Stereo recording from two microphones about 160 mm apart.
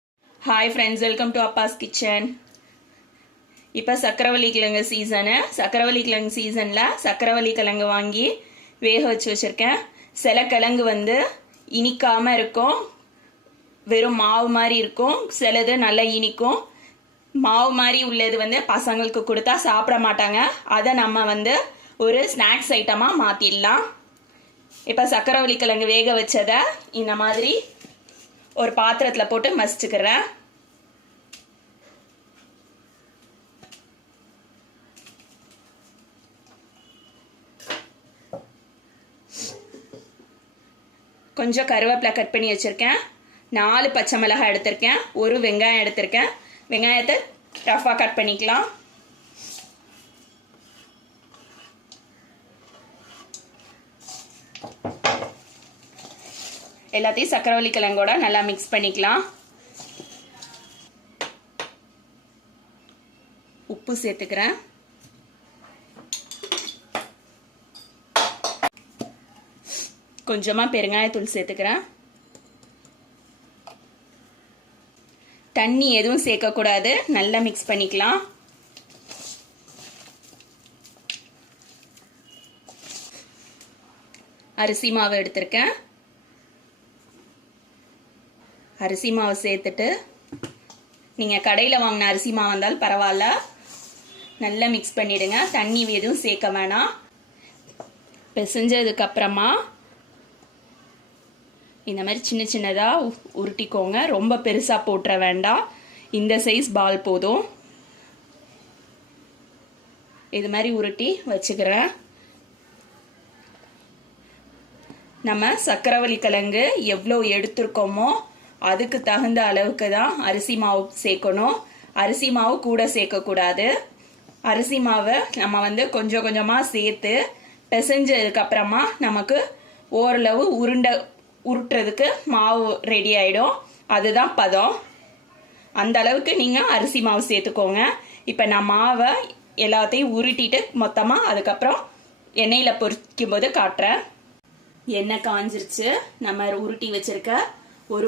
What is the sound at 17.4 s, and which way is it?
A woman's voice, 60° left (ahead or behind).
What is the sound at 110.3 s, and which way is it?
Speech, 70° left (ahead or behind).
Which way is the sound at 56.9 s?
60° left (ahead or behind).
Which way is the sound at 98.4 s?
60° left (ahead or behind).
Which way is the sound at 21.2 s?
65° left (ahead or behind).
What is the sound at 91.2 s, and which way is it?
A woman's voice, 70° left (ahead or behind).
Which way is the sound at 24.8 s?
65° left (ahead or behind).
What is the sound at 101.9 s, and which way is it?
Speech, 60° left (ahead or behind).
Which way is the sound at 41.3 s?
70° left (ahead or behind).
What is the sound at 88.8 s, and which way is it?
A woman's voice, 75° left (ahead or behind).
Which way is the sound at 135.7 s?
70° left (ahead or behind).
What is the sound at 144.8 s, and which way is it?
Speech, 45° right (ahead or behind).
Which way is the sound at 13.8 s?
60° left (ahead or behind).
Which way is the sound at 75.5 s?
65° left (ahead or behind).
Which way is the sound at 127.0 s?
70° left (ahead or behind).